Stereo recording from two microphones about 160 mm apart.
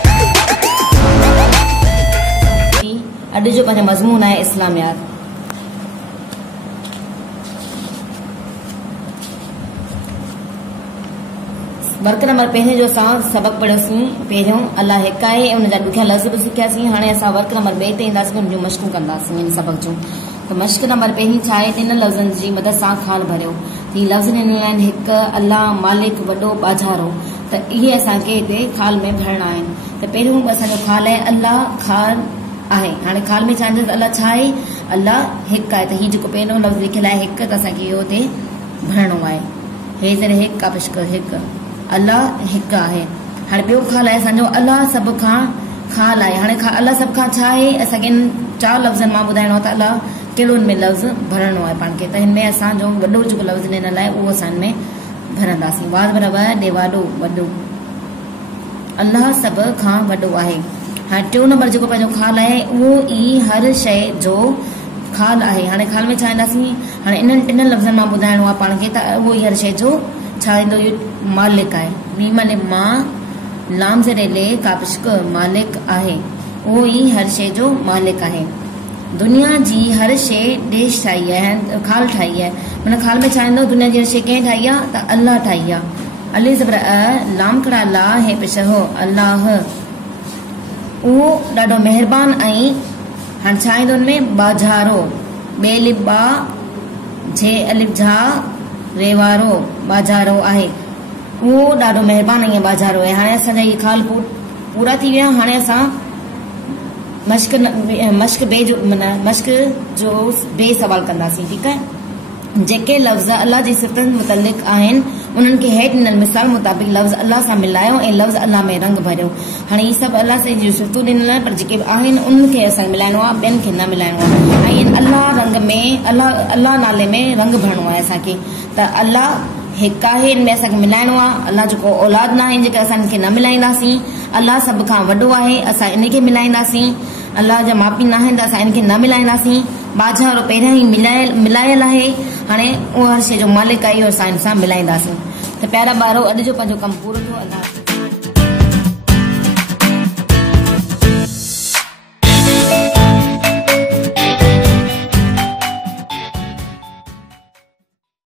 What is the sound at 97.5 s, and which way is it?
A woman's voice, 70° right (ahead or behind).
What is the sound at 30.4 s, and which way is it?
A woman's voice, 50° right (ahead or behind).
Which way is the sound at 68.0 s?
65° right (ahead or behind).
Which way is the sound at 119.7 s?
45° right (ahead or behind).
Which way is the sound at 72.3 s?
65° right (ahead or behind).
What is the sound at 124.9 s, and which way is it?
A woman's voice, 40° right (ahead or behind).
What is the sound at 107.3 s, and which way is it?
A woman's voice, 45° right (ahead or behind).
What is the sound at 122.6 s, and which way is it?
A woman's voice, 40° right (ahead or behind).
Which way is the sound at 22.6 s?
35° right (ahead or behind).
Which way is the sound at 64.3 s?
75° right (ahead or behind).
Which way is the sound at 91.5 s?
55° right (ahead or behind).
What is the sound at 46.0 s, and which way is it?
A woman's voice, 65° right (ahead or behind).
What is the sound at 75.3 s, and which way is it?
A woman's voice, 70° right (ahead or behind).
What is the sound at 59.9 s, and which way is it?
A woman's voice, 70° right (ahead or behind).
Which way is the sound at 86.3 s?
85° right.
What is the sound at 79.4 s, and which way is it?
A woman's voice, 60° right (ahead or behind).